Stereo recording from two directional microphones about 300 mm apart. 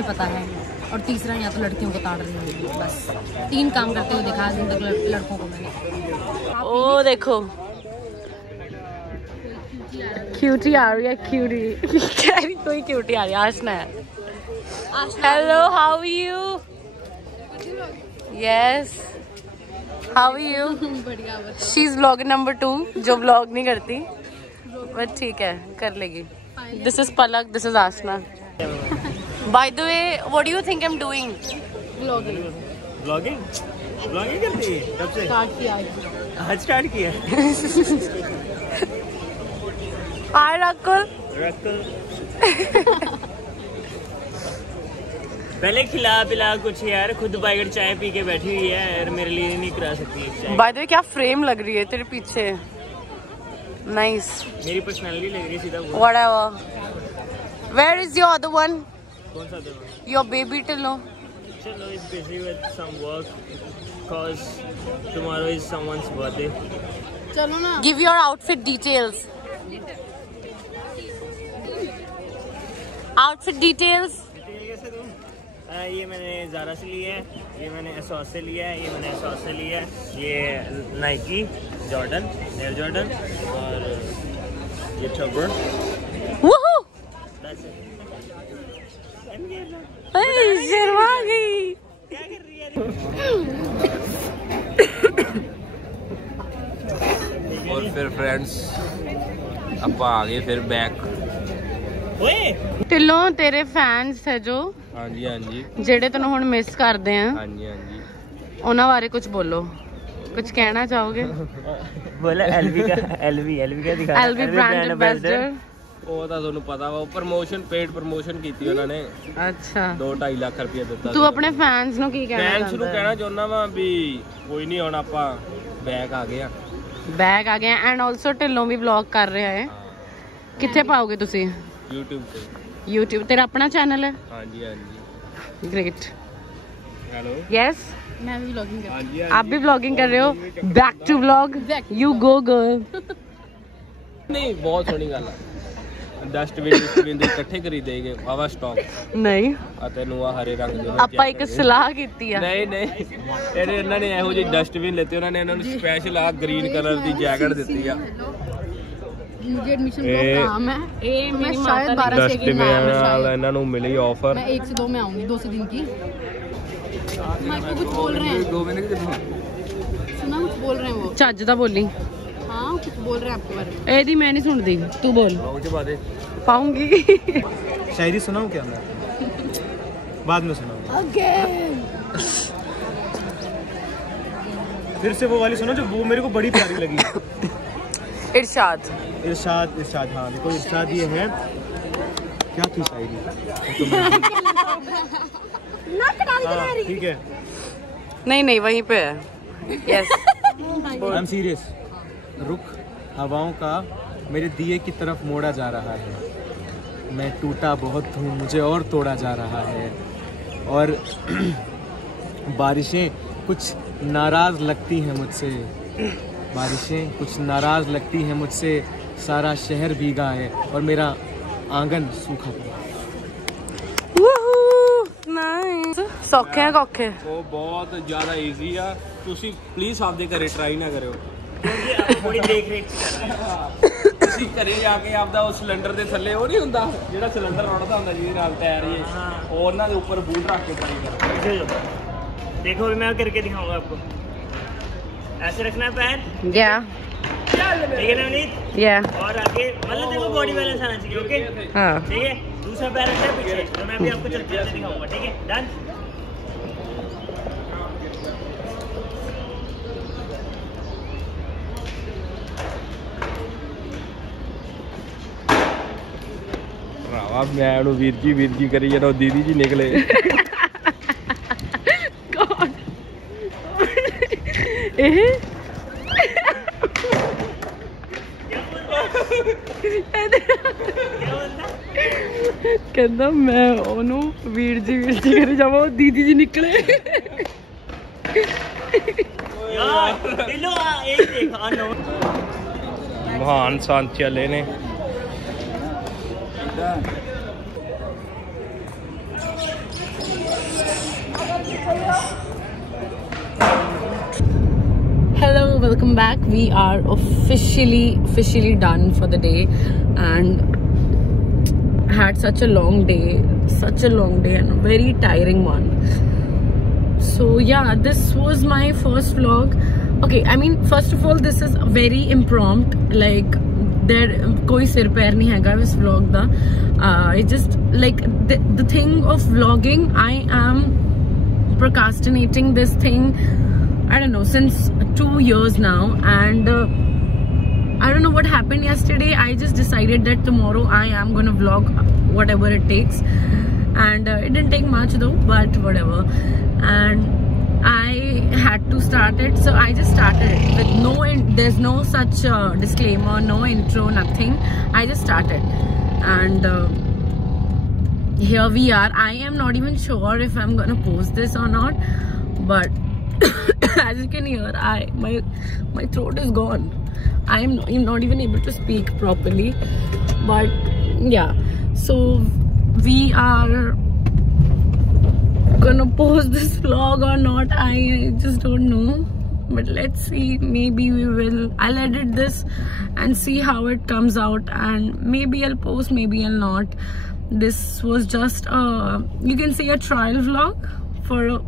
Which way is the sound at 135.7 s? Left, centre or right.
Centre.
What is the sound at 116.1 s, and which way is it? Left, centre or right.
A woman's voice, centre.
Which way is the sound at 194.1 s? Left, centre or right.
Centre.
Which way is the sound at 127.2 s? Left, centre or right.
Centre.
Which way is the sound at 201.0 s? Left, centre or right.
Centre.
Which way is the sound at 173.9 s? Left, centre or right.
Centre.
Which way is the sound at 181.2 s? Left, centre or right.
Left.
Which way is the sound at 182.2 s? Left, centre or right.
Centre.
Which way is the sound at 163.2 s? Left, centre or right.
Left.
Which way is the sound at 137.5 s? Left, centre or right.
Centre.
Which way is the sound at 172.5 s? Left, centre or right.
Centre.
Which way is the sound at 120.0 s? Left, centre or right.
Centre.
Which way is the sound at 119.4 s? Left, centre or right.
Centre.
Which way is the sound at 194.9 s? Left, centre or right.
Left.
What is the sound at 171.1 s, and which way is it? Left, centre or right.
Speech, centre.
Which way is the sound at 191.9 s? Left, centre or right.
Centre.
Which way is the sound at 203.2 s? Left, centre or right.
Centre.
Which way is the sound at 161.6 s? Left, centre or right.
Centre.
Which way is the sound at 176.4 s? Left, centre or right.
Centre.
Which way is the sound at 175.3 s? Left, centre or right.
Centre.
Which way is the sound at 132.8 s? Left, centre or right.
Centre.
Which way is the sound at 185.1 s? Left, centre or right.
Centre.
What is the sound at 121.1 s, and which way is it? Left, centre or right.
A woman's voice, centre.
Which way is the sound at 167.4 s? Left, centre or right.
Centre.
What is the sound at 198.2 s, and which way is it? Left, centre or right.
Speech, centre.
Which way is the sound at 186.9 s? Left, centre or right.
Centre.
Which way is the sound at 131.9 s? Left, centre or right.
Centre.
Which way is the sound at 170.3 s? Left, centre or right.
Centre.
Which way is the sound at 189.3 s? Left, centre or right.
Centre.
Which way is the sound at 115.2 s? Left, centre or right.
Centre.